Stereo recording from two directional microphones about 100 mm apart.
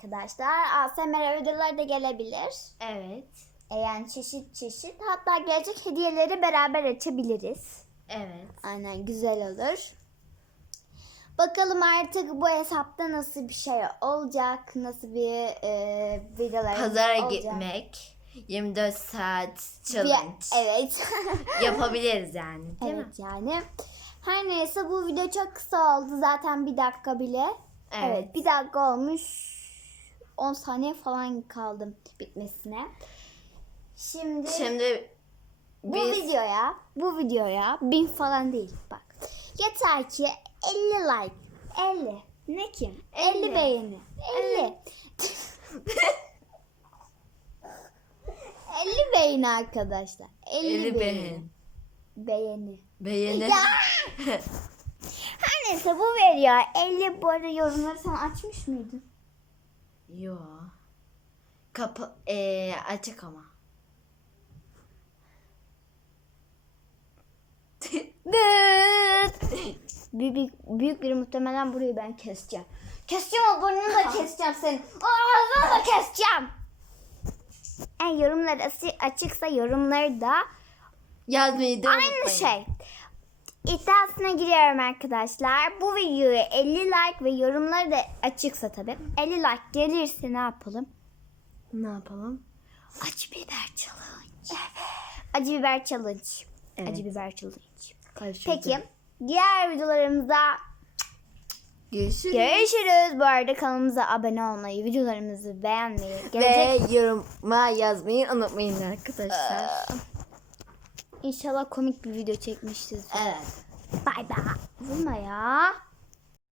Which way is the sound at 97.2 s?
15° left (ahead or behind).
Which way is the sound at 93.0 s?
15° left (ahead or behind).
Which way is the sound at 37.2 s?
45° right (ahead or behind).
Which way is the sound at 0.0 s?
30° right (ahead or behind).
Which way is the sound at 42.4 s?
70° right (ahead or behind).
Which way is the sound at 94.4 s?
25° right (ahead or behind).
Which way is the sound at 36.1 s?
35° right (ahead or behind).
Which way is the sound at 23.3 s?
40° right (ahead or behind).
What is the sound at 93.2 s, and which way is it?
Whispering, 20° left (ahead or behind).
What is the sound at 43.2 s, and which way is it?
A child's voice, 40° right (ahead or behind).